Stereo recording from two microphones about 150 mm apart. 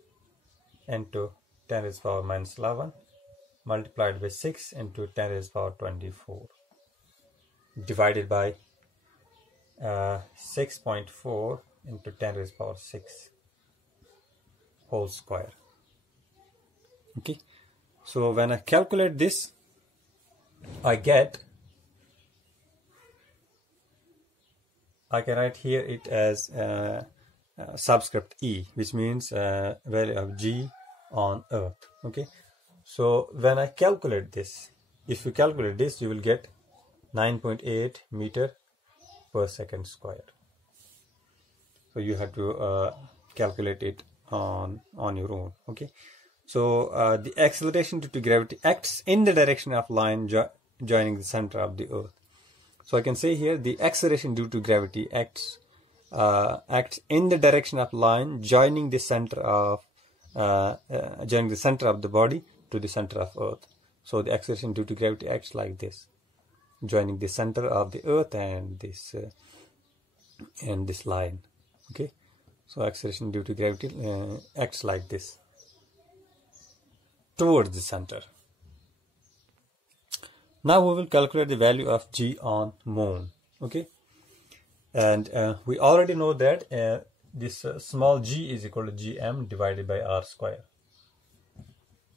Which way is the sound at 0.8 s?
50° right (ahead or behind).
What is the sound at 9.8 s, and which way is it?
Speech, 50° right (ahead or behind).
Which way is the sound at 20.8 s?
50° right (ahead or behind).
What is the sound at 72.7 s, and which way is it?
Speech, 40° right (ahead or behind).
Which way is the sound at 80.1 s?
35° right (ahead or behind).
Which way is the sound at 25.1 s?
50° right (ahead or behind).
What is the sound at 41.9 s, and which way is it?
Speech, 50° right (ahead or behind).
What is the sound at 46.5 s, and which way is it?
Speech, 50° right (ahead or behind).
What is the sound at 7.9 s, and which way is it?
Speech, 50° right (ahead or behind).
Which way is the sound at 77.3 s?
40° right (ahead or behind).